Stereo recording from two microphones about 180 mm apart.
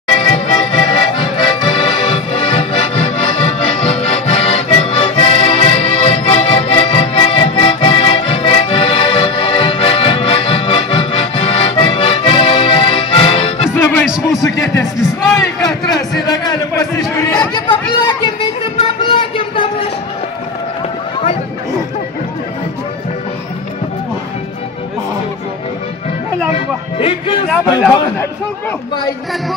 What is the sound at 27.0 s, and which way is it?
Music, 30° left (ahead or behind).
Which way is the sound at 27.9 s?
15° left (ahead or behind).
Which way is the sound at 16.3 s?
20° left (ahead or behind).